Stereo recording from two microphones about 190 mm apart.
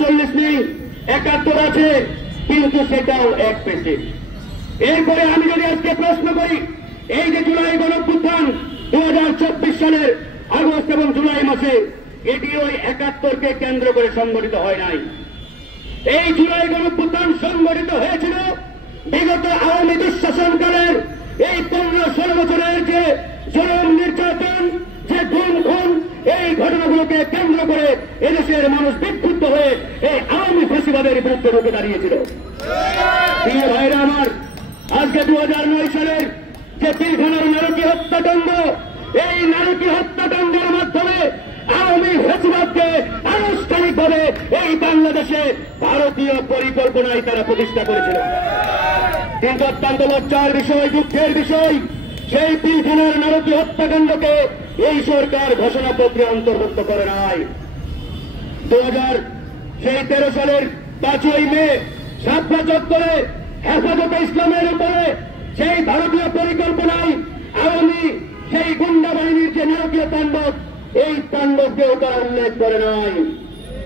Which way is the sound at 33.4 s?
40° left (ahead or behind).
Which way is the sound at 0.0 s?
40° left (ahead or behind).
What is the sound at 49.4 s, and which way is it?
A man's voice, 40° left (ahead or behind).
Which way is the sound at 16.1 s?
40° left (ahead or behind).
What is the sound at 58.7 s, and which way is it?
A man's voice, 40° left (ahead or behind).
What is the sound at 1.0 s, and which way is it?
A man's voice, 40° left (ahead or behind).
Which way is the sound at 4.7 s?
40° left (ahead or behind).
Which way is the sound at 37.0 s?
40° left (ahead or behind).